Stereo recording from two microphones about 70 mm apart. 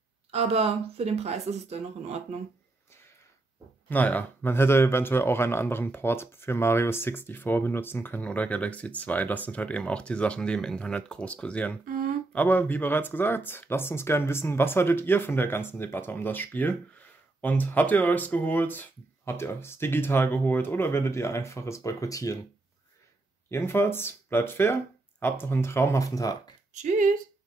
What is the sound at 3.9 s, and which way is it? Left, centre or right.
Speech, left.